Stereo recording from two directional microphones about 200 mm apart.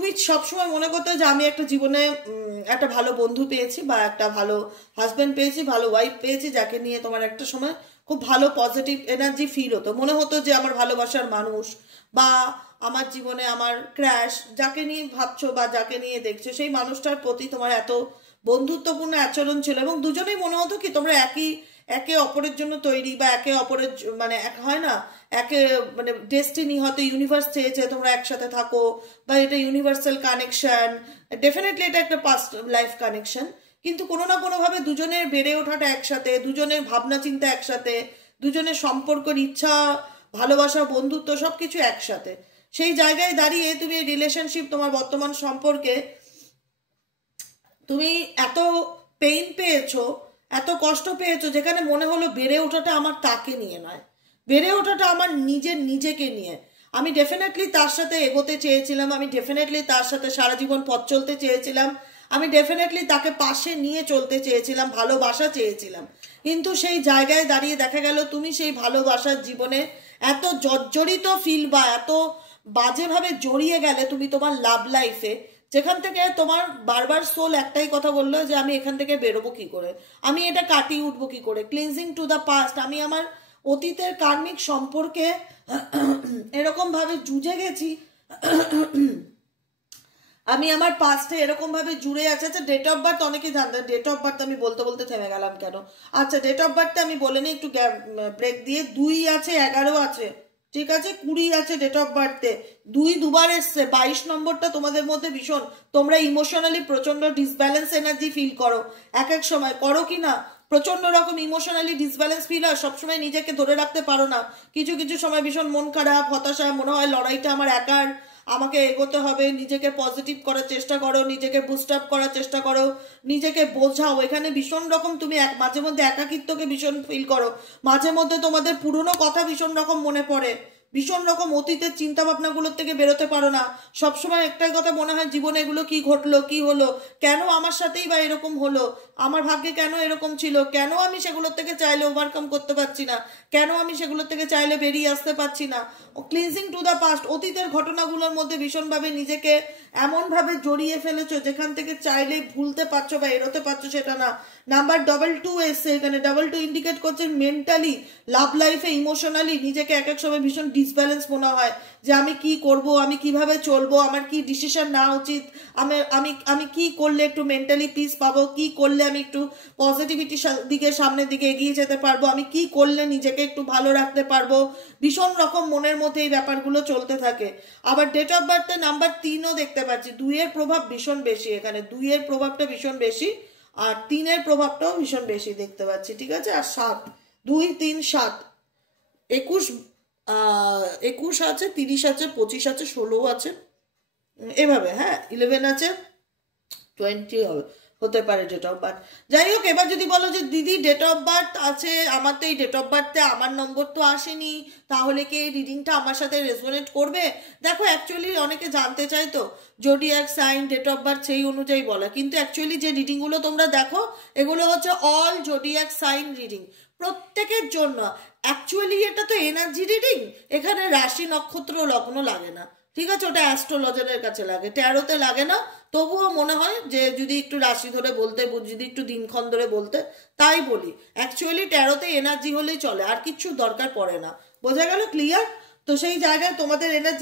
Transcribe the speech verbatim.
তুমি সবসময় মনে করতে যে আমি একটা জীবনে একটা ভালো বন্ধু পেয়েছি বা একটা ভালো হাজব্যান্ড পেয়েছি, ভালো ওয়াইফ পেয়েছি, যাকে নিয়ে তোমার একটা সময় খুব ভালো পজিটিভ এনার্জি ফিল হতো, মনে হতো যে আমার ভালোবাসার মানুষ বা আমার জীবনে আমার ক্র্যাশ, যাকে নিয়ে ভাবছো বা যাকে নিয়ে দেখছো সেই মানুষটার প্রতি তোমার এত বন্ধুত্বপূর্ণ আচরণ ছিল এবং দুজনেই মনে হতো কি তোমরা একই একে অপরের জন্য তৈরি বা একে অপরের মানে হয় না একে মানে ডেস্টিনি, হয়তো ইউনিভার্স চেয়েছে তোমরা একসাথে থাকো বা এটা ইউনিভার্সাল কানেকশন, ডেফিনেটলি এটা একটা পাস্ট লাইফ কানেকশন, কিন্তু কোনো না কোনোভাবে দুজনের বেড়ে ওঠাটা একসাথে, দুজনের ভাবনা চিন্তা একসাথে, দুজনের সম্পর্কের ইচ্ছা ভালোবাসা বন্ধুত্ব সবকিছু একসাথে। সেই জায়গায় দাঁড়িয়ে তুমি এই রিলেশনশিপ তোমার বর্তমান সম্পর্কে তুমি এত পেইন পেয়েছো, এত কষ্ট পেয়েছো, যেখানে মনে হলো বেড়ে ওঠাটা আমার তাকে নিয়ে নয়, বেড়ে ওঠাটা আমার নিজের নিজেকে নিয়ে। আমি ডেফিনেটলি তার সাথে এগোতে চেয়েছিলাম, আমি ডেফিনেটলি তার সাথে সারা জীবন পথ চলতে চেয়েছিলাম, আমি ডেফিনেটলি তাকে পাশে নিয়ে চলতে চেয়েছিলাম, ভালোবাসা চেয়েছিলাম, কিন্তু সেই জায়গায় দাঁড়িয়ে দেখা গেল তুমি সেই ভালোবাসার জীবনে এত জর্জরিত ফিল বা এত বাজেভাবে জড়িয়ে গেলে তুমি তোমার লাভ লাইফে, যেখান থেকে তোমার বারবার সোল একটাই কথা বললো যে আমি এখান থেকে বেরোবো কি করে, আমি এটা কাটিয়ে উঠবো কি করে, ক্লিনজিং টু দ্য পাস্ট। আমি আমার অতীতের কার্মিক সম্পর্কে এরকম ভাবে জুঝে গেছি, আমি আমার পাস্টে এরকম ভাবে জুড়ে আছে। আচ্ছা ডেট অফ বার্থ অনেকে জানতেন, ডেট অফ বার্থ আমি বলতে বলতে থেমে গেলাম কেন? আচ্ছা ডেট অফ বার্থে আমি বলে নিই একটু ব্রেক দিয়ে, দুই আছে, এগারো আছে, ঠিক আছে, কুড়ি আছে ডেট অফ বার্থে, দুই দুবার এসছে, বাইশ নম্বরটা তোমাদের মধ্যে ভীষণ তোমরা ইমোশনালি প্রচন্ড ডিসব্যালেন্স এনার্জি ফিল করো, এক এক সময় করো কি না, প্রচন্ড রকম ইমোশনালি ডিসব্যালেন্স ফিল হয়, সবসময় নিজেকে ধরে রাখতে পারো না, কিছু কিছু সময় ভীষণ মন খারাপ, হতাশা, মনে হয় লড়াইটা আমার একার, আমাকে এগোতে হবে, নিজেকে পজিটিভ করার চেষ্টা করো, নিজেকে বুস্ট আপ করার চেষ্টা করো, নিজেকে বোঝাও, এখানে ভীষণ রকম তুমি এক মাঝে মধ্যে একাকিত্বকে ভীষণ ফিল করো, মাঝে মধ্যে তোমাদের পুরনো কথা ভীষণ রকম মনে পড়ে, ভীষণ রকম অতীতের চিন্তা ভাবনাগুলোর থেকে বেরোতে পারো না, সবসময় একটাই কথা মনে হয় জীবনে এগুলো কি ঘটলো, কি হলো, কেন আমার সাথেই বা এরকম হলো, আমার ভাগ্যে কেন এরকম ছিল, কেন আমি সেগুলোর থেকে চাইলে ওভারকাম করতে পারছি না, কেন আমি সেগুলোর থেকে চাইলে বেরিয়ে আসতে পারছি না। ক্লিনজিং টু দ্য পাস্ট, অতীতের ঘটনাগুলোর মধ্যে ভীষণভাবে নিজেকে এমনভাবে জড়িয়ে ফেলেছো যেখান থেকে চাইলে ভুলতে পারছো বা এড়োতে পারছো সেটা না। নাম্বার ডবল টু এসছে এখানে, ডবল টু ইন্ডিকেট করছে মেন্টালি লাভ লাইফে ইমোশনালি নিজেকে এক এক সময় ভীষণ ডিসব্যালেন্স মনে হয় যে আমি কি করব, আমি কিভাবে চলবো, আমার কি ডিসিশন নেওয়া উচিত, আমি আমি আমি কি করলে একটু মেন্টালি পিস পাবো, কি করলে আমি একটু পজিটিভিটির দিকে সামনের দিকে এগিয়ে যেতে পারবো, আমি কি করলে নিজেকে একটু ভালো রাখতে পারবো, ভীষণ রকম মনের মধ্যে এই ব্যাপারগুলো চলতে থাকে। আবার ডেট অফ বার্থে নাম্বার তিনও দেখতে পাচ্ছি, দুইয়ের প্রভাব ভীষণ বেশি এখানে, দুইয়ের প্রভাবটা ভীষণ বেশি আর তিনের প্রভাবটাও ভীষণ বেশি দেখতে পাচ্ছি, ঠিক আছে। আর সাত, দুই তিন সাত, একুশ আহ একুশ আছে, তিরিশ আছে, পঁচিশ আছে, ষোলো আছে, এভাবে, হ্যাঁ ইলেভেন আছে, টোয়েন্টি হবে হতে পারে ডেট অফ বার্থ। যাই হোক, এবার যদি বলো যে দিদি ডেট অফ বার্থ আছে আমার, তো এই ডেট অফ বার্থে আমার নম্বর তো আসেনি, তাহলে কি এই রিডিংটা আমার সাথে রেজোনেট করবে? দেখো অ্যাকচুয়ালি অনেকে জানতে চাই তো zodiac sign, date of birth সেই অনুযায়ী বলা, কিন্তু অ্যাকচুয়ালি যে রিডিংগুলো তোমরা দেখো এগুলো হচ্ছে অল জোডিয়াক সাইন রিডিং, প্রত্যেকের জন্য। অ্যাকচুয়ালি এটা তো এনার্জি রিডিং, এখানে রাশি নক্ষত্র লগ্ন লাগে না, ঠিক আছে, ওটা অ্যাস্ট্রোলজারের কাছে লাগে, ট্যারোতে লাগে না। তবুও মনে হয় যে যদি একটু রাশি ধরে বলতে, যদি একটু দিনক্ষণ ধরে বলতে, তাই বলি। অ্যাকচুয়ালি ট্যারোতে এনার্জি হলেই চলে, আর কিচ্ছু দরকার পড়ে না, বোঝা গেল? ক্লিয়ার? তো সেই জায়গায় তোমাদের এনার্জি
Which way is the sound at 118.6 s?
35° right (ahead or behind).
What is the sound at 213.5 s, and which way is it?
Speech, 35° right (ahead or behind).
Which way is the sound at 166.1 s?
35° right (ahead or behind).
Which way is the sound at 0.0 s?
40° right (ahead or behind).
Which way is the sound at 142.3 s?
35° right (ahead or behind).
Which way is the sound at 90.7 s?
35° right (ahead or behind).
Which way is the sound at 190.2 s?
45° right (ahead or behind).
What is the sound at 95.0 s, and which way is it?
A woman's voice, 35° right (ahead or behind).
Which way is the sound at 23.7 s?
40° right (ahead or behind).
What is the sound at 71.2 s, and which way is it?
A woman's voice, 40° right (ahead or behind).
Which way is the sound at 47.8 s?
35° right (ahead or behind).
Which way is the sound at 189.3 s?
40° right (ahead or behind).